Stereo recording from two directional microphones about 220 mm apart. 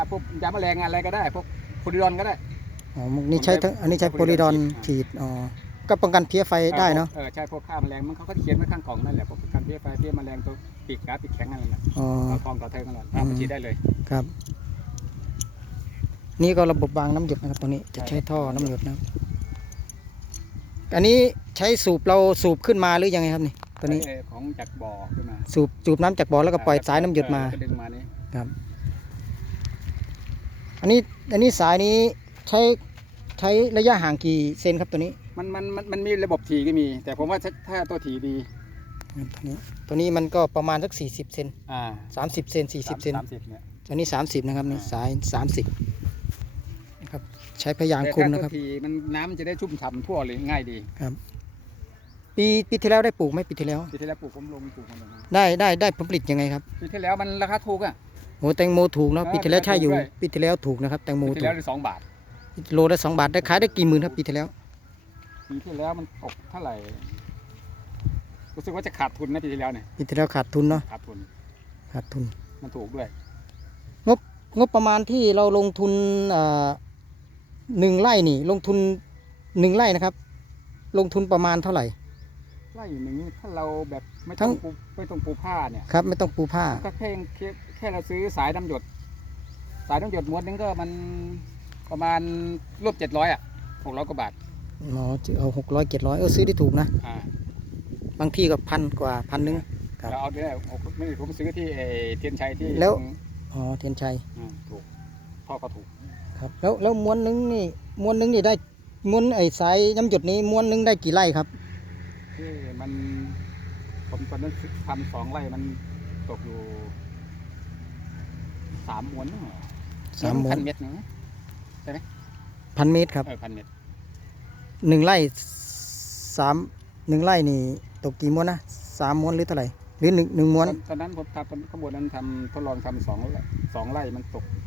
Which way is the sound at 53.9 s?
25° right (ahead or behind).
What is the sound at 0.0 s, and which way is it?
Speech, 15° right (ahead or behind).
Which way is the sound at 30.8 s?
20° right (ahead or behind).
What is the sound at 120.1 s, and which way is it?
Speech, 5° right (ahead or behind).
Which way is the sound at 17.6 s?
Centre (ahead or behind).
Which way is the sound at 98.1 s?
5° right (ahead or behind).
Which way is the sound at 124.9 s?
5° right (ahead or behind).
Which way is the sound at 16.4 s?
5° right (ahead or behind).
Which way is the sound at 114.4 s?
50° right (ahead or behind).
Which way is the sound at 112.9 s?
50° right (ahead or behind).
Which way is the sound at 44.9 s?
Centre (ahead or behind).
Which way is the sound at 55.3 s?
Centre (ahead or behind).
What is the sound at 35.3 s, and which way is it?
A man's voice, 10° left (ahead or behind).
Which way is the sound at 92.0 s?
5° left (ahead or behind).